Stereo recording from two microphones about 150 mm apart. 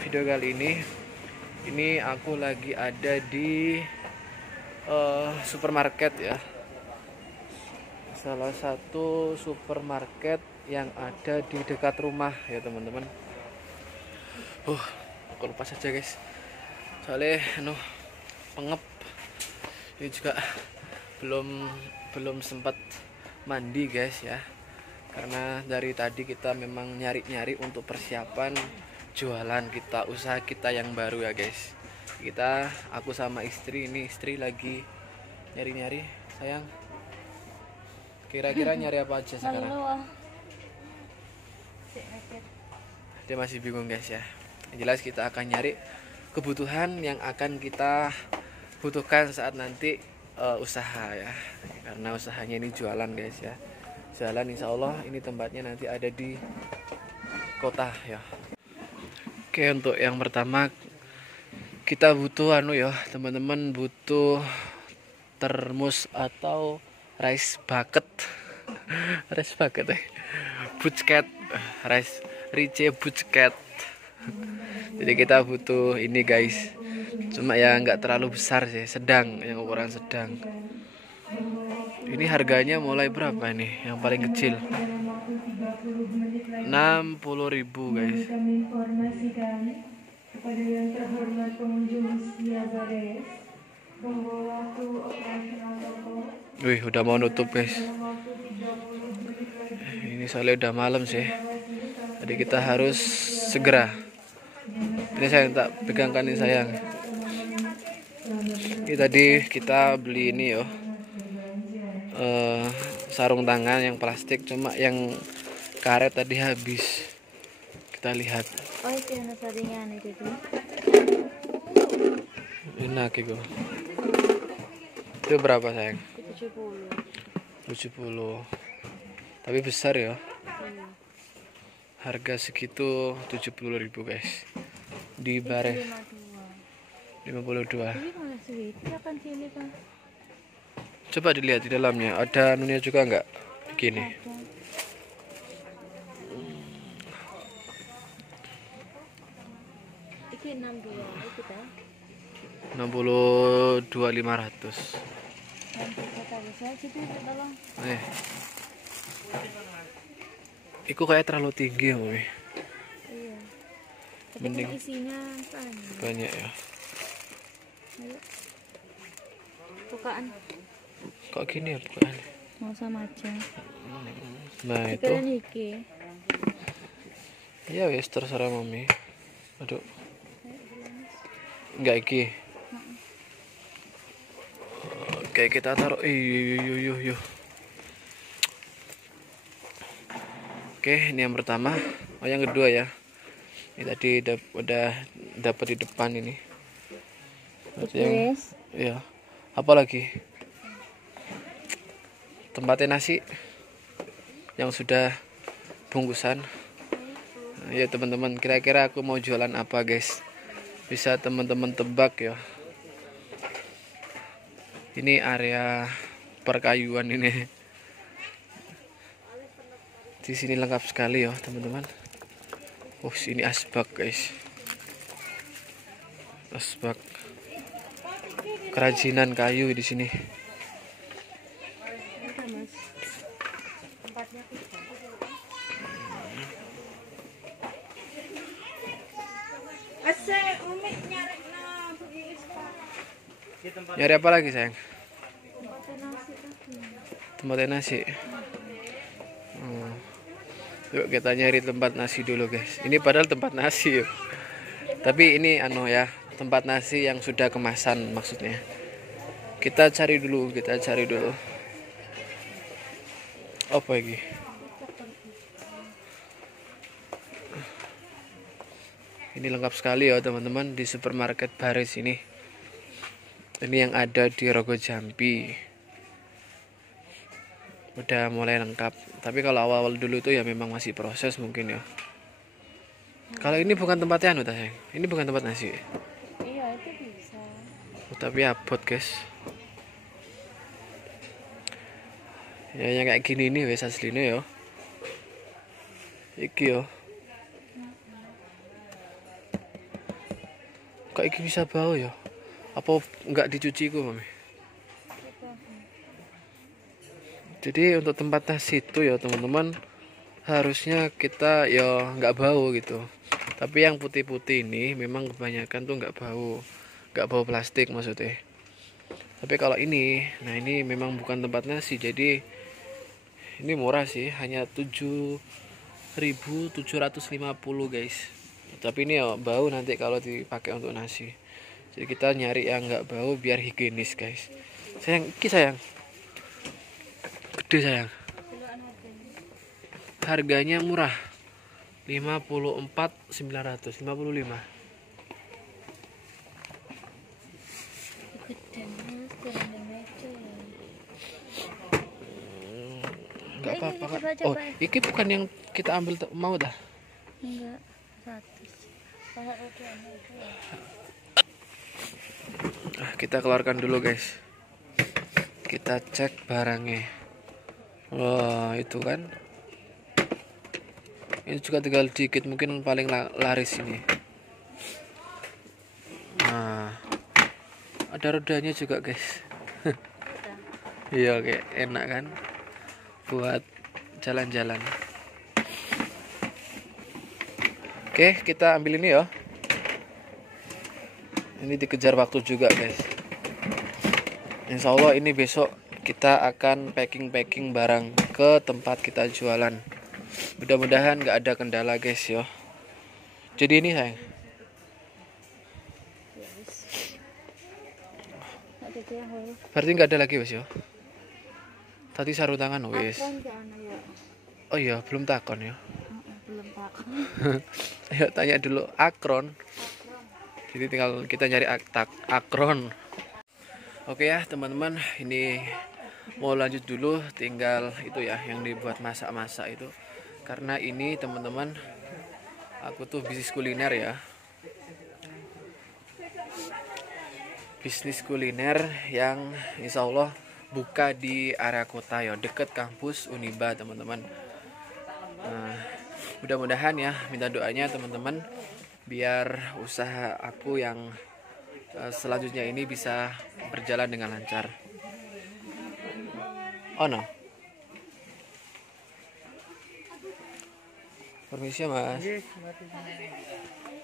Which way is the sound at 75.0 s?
10° right (ahead or behind).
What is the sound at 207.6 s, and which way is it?
Speech, 20° right (ahead or behind).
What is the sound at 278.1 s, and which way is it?
A man's voice, 10° right (ahead or behind).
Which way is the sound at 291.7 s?
10° right (ahead or behind).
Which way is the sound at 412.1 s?
25° right (ahead or behind).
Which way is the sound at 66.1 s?
40° right (ahead or behind).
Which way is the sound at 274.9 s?
10° right (ahead or behind).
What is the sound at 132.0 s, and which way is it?
Speech, 10° right (ahead or behind).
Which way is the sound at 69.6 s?
20° right (ahead or behind).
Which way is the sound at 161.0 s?
15° left (ahead or behind).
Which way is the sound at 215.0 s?
5° right (ahead or behind).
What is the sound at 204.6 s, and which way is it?
Speech, 15° right (ahead or behind).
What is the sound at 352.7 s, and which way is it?
Chainsaw, 20° right (ahead or behind).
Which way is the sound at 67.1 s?
30° right (ahead or behind).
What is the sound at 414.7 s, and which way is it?
A man's voice, 20° right (ahead or behind).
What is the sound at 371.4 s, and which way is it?
Speech, 10° right (ahead or behind).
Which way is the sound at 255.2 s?
10° right (ahead or behind).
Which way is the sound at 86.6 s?
5° left (ahead or behind).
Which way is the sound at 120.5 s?
20° right (ahead or behind).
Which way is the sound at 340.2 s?
10° right (ahead or behind).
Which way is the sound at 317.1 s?
20° right (ahead or behind).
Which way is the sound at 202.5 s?
15° right (ahead or behind).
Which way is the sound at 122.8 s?
40° right (ahead or behind).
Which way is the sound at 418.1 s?
25° right (ahead or behind).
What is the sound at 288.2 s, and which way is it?
Speech, 15° right (ahead or behind).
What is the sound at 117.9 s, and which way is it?
Speech, 10° right (ahead or behind).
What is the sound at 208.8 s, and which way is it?
Speech, 20° right (ahead or behind).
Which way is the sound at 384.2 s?
5° right (ahead or behind).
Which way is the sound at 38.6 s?
30° left (ahead or behind).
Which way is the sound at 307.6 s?
20° right (ahead or behind).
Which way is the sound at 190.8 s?
10° right (ahead or behind).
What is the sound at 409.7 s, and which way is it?
A man's voice, 20° right (ahead or behind).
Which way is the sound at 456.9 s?
5° right (ahead or behind).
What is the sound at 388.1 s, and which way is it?
Speech, 20° right (ahead or behind).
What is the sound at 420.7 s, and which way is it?
A man's voice, 10° right (ahead or behind).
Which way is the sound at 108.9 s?
10° right (ahead or behind).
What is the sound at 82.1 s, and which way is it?
A man's voice, 15° right (ahead or behind).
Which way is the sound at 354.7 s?
25° right (ahead or behind).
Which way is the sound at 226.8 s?
Centre (ahead or behind).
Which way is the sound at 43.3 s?
15° left (ahead or behind).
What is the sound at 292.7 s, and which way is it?
Speech, 10° right (ahead or behind).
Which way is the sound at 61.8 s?
15° right (ahead or behind).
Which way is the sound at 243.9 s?
15° right (ahead or behind).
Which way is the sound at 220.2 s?
20° right (ahead or behind).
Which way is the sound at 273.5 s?
25° right (ahead or behind).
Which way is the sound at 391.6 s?
20° right (ahead or behind).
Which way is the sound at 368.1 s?
5° right (ahead or behind).